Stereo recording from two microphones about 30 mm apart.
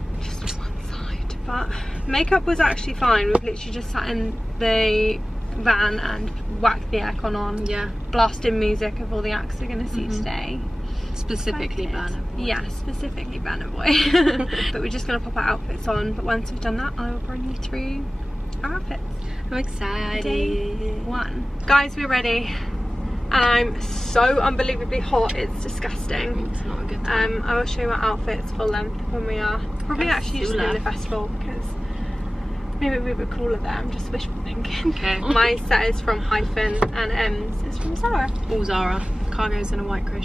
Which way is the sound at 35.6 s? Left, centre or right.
Centre.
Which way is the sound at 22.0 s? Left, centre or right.
Centre.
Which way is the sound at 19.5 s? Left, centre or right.
Centre.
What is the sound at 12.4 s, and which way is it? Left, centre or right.
A woman's voice, centre.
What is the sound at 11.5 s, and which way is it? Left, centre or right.
Speech, centre.